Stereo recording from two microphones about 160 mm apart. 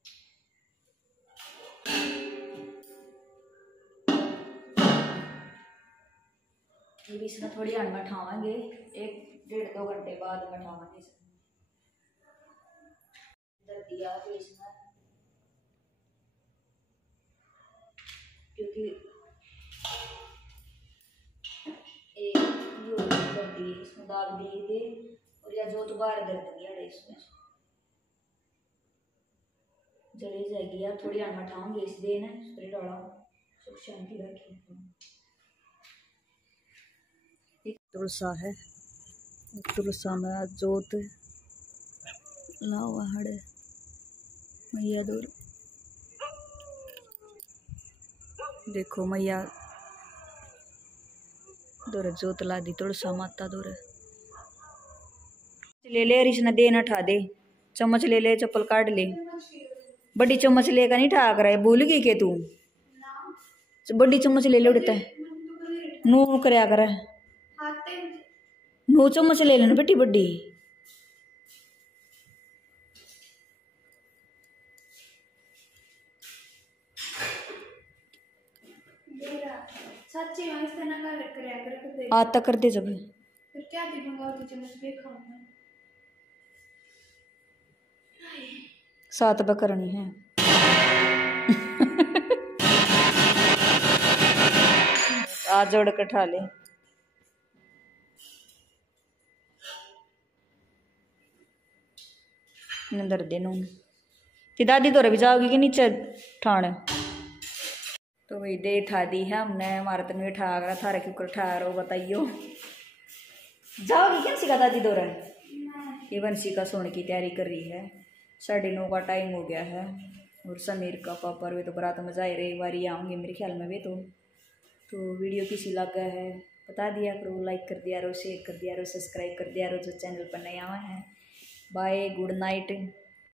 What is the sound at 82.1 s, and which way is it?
A woman's voice, 20° left (ahead or behind).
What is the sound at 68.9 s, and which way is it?
A woman's voice, 30° left (ahead or behind).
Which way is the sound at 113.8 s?
20° left (ahead or behind).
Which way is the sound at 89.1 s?
20° left (ahead or behind).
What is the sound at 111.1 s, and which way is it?
Speech, 10° left (ahead or behind).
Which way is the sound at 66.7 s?
30° left (ahead or behind).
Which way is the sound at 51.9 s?
Centre (ahead or behind).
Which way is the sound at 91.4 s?
20° left (ahead or behind).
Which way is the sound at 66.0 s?
40° left (ahead or behind).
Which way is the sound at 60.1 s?
10° left (ahead or behind).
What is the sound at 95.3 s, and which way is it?
A woman's voice, 10° left (ahead or behind).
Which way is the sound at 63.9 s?
25° left (ahead or behind).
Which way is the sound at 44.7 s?
35° left (ahead or behind).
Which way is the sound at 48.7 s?
5° right (ahead or behind).